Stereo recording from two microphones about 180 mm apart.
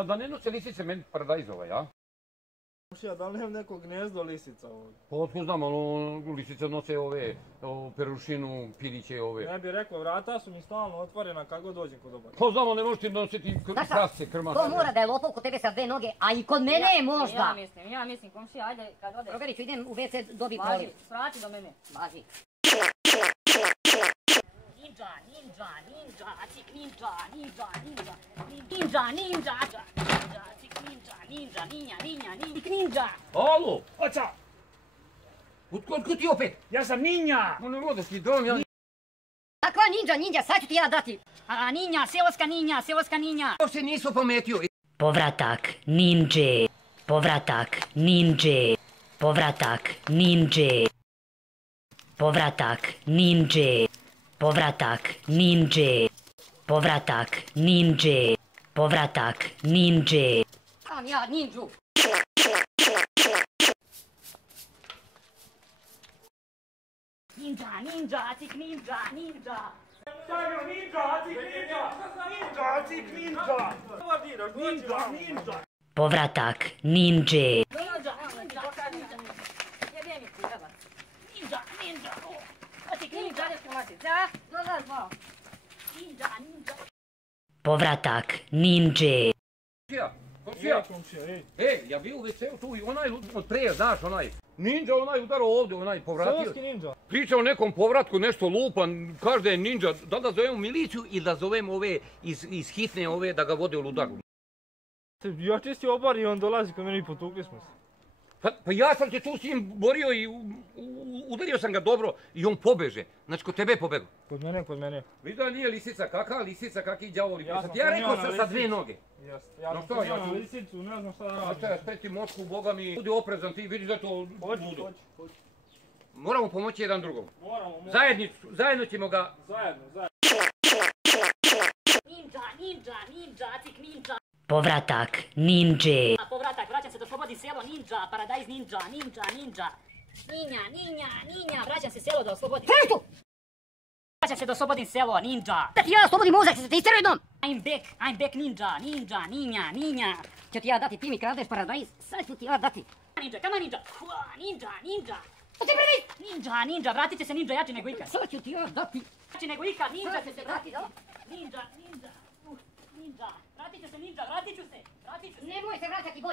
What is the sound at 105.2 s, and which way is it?
Speech, 10° right (ahead or behind).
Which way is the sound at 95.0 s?
15° right (ahead or behind).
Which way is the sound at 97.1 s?
10° right (ahead or behind).